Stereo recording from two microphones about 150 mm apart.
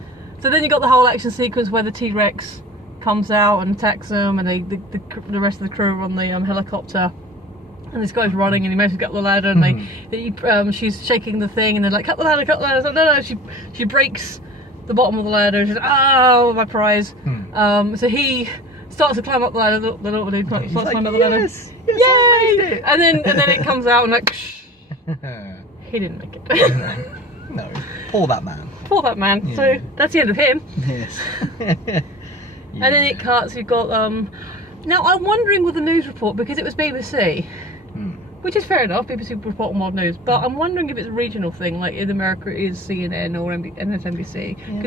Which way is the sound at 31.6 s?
20° left (ahead or behind).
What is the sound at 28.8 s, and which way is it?
Speech, 20° right (ahead or behind).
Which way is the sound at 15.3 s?
20° right (ahead or behind).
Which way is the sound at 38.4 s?
20° right (ahead or behind).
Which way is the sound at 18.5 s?
20° right (ahead or behind).